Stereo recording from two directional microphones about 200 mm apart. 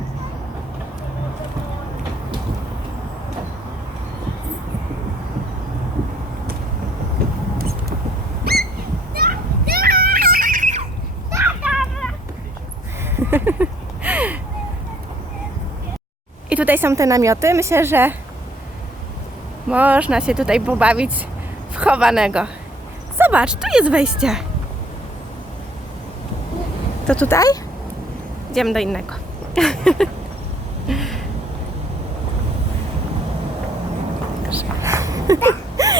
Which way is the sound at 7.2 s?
50° right (ahead or behind).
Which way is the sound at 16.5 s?
10° right (ahead or behind).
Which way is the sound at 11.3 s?
10° right (ahead or behind).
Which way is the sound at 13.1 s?
10° right (ahead or behind).